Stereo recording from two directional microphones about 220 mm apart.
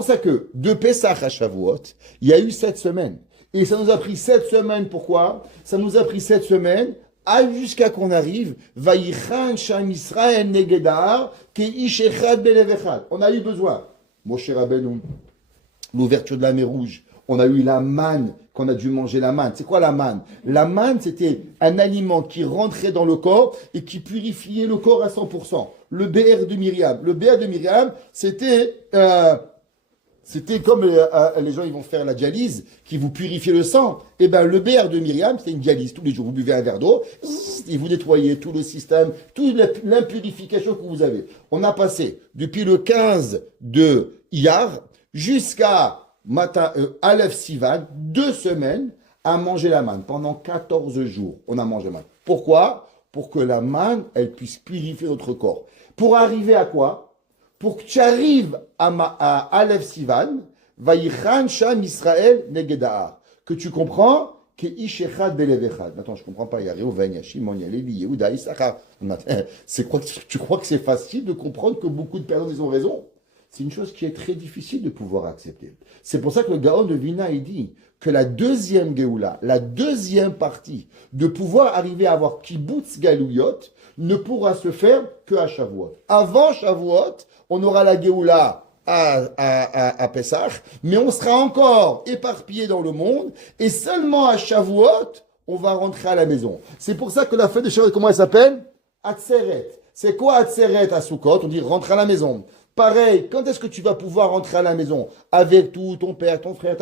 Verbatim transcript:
C'est pour ça que de Pessah à Shavuot, il y a eu sept semaines. Et ça nous a pris sept semaines, pourquoi? Ça nous a pris sept semaines jusqu'à qu'on arrive Vayichan Sham Israël Negedar Keish Echad Belev Echad. On a eu besoin. Moshe Rabbeinu, l'ouverture de la mer Rouge. On a eu la manne, qu'on a dû manger la manne. C'est quoi la manne? La manne, c'était un aliment qui rentrait dans le corps et qui purifiait le corps à cent pour cent. Le B R de Myriam. Le B R de Myriam, c'était... Euh, C'était comme euh, euh, les gens ils vont faire la dialyse, qui vous purifie le sang. Et ben le B R de Myriam, c'est une dialyse. Tous les jours, vous buvez un verre d'eau, et vous nettoyez tout le système, toute l'impurification que vous avez. On a passé depuis le quinze de Iyar jusqu'à matin euh, Aleph Sivan, deux semaines à manger la manne. Pendant quatorze jours, on a mangé la manne. Pourquoi? Pour que la manne, elle puisse purifier notre corps. Pour arriver à quoi? Pour que tu arrives à, ma, à Aleph Sivan, Vayichan Sham Israël Negedar, que tu comprends que Ish Echad Belev Echad. Maintenant, je ne comprends pas. Il y a Réhouven, il y a Shimon, il y a Lévi, Yehuda, Issachar. C'est quoi, tu crois que c'est facile de comprendre que beaucoup de personnes ils ont raison? C'est une chose qui est très difficile de pouvoir accepter. C'est pour ça que le Gaon de Vilna il dit que la deuxième Géoula, la deuxième partie, de pouvoir arriver à avoir Kibbutz Galouyot, ne pourra se faire que à Shavuot. Avant Shavuot, on aura la Géoula à, à, à, à Pessah, mais on sera encore éparpillé dans le monde, et seulement à Shavuot, on va rentrer à la maison. C'est pour ça que la fête de Shavuot, comment elle s'appelle? Atzeret. C'est quoi Atzeret à Sukkot? On dit rentre à la maison. Pareil, quand est-ce que tu vas pouvoir rentrer à la maison? Avec tout ton père, ton frère,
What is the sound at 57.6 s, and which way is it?
Speech, 30° right (ahead or behind).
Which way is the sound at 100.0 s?
30° right (ahead or behind).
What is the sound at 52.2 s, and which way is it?
Speech, 35° right (ahead or behind).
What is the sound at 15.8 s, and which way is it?
A man's voice, 35° right (ahead or behind).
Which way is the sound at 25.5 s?
35° right (ahead or behind).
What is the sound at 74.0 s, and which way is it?
Speech, 30° right (ahead or behind).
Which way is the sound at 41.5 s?
35° right (ahead or behind).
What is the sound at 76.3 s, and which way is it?
Speech, 30° right (ahead or behind).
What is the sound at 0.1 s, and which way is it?
A man's voice, 30° right (ahead or behind).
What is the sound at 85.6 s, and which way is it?
A man's voice, 30° right (ahead or behind).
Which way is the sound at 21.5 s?
35° right (ahead or behind).